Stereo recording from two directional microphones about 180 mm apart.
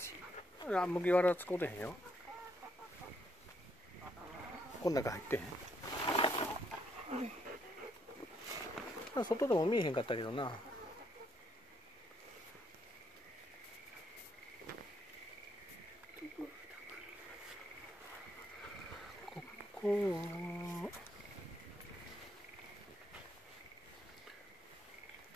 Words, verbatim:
あ、麦わら使うてへんよ。こん中入ってへん。外でも見えへんかったけどな。ここは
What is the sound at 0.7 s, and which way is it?
Speech, 5° left (ahead or behind).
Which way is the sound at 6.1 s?
30° left (ahead or behind).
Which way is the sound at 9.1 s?
20° left (ahead or behind).